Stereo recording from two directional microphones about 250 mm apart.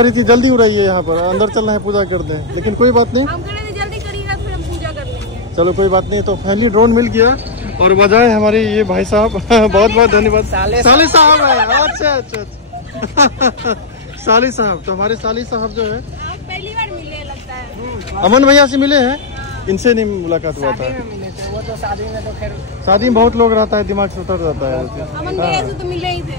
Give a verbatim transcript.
इतनी जल्दी हो रही है यहाँ पर, अंदर चलना है पूजा करते हैं, लेकिन कोई बात नहीं, हम जल्दी करिएगा फिर हम पूजा कर लेंगे। चलो कोई बात नहीं। तो फाइनली ड्रोन मिल गया और बजाए हमारे ये भाई साहब बहुत बहुत धन्यवाद। साले साहब है, अच्छा अच्छा साली साहब। तो हमारे साली साहब जो है पहली बार मिले लगता है, अमन भैया से मिले हैं, इनसे नहीं मुलाकात हुआ था। वो तो शादी में तो खैर शादी में बहुत लोग रहता है, दिमाग से उतर जाता है। अमन भैया से तो मिले ही थे।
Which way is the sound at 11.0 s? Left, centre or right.
Centre.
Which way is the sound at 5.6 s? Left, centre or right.
Right.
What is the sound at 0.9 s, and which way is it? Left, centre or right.
Speech, right.